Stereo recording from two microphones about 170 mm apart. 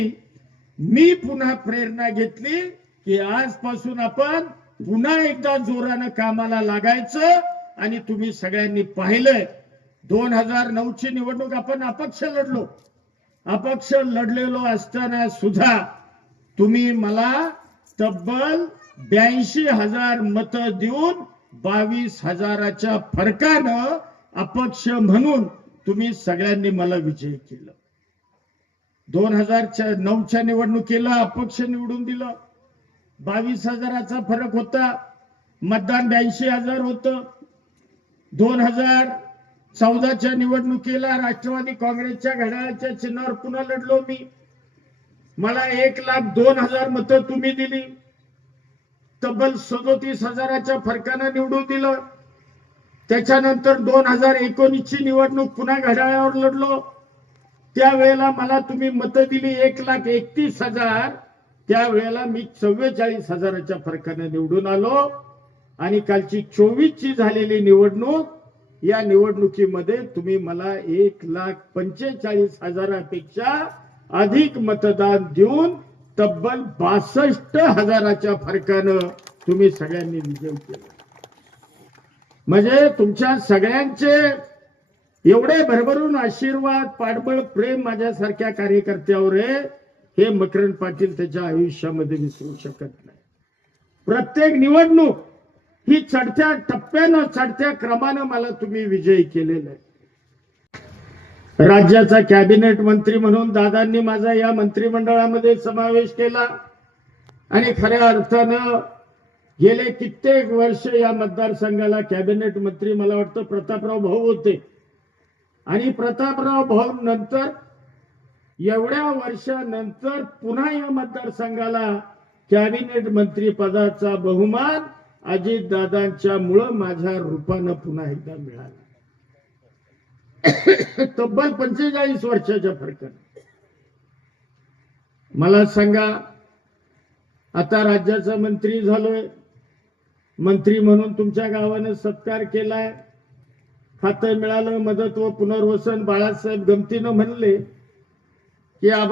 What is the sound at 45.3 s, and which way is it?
A man's voice, 20° right (ahead or behind).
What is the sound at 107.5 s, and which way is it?
A man's voice, 20° right (ahead or behind).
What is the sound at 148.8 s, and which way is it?
A man's voice, 20° right (ahead or behind).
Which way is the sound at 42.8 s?
20° right (ahead or behind).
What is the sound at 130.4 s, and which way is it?
A man's voice, 25° right (ahead or behind).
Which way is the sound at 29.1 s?
30° right (ahead or behind).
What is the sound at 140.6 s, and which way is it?
A man's voice, 20° right (ahead or behind).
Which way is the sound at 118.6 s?
20° right (ahead or behind).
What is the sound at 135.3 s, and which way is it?
A man's voice, 20° right (ahead or behind).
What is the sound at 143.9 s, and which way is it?
A man's voice, 25° right (ahead or behind).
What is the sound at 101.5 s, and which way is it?
A man's voice, 10° right (ahead or behind).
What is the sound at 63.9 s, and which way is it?
A man's voice, 10° right (ahead or behind).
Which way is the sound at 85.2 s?
10° right (ahead or behind).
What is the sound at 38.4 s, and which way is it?
A man's voice, 30° right (ahead or behind).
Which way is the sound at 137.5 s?
20° right (ahead or behind).